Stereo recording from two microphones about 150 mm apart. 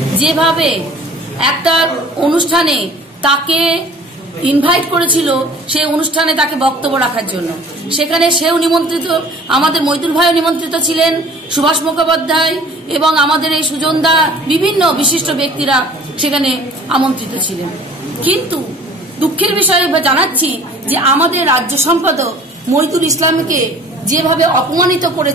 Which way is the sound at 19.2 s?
10° right (ahead or behind).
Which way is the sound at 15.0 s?
35° right (ahead or behind).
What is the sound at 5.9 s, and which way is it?
A woman's voice, 35° right (ahead or behind).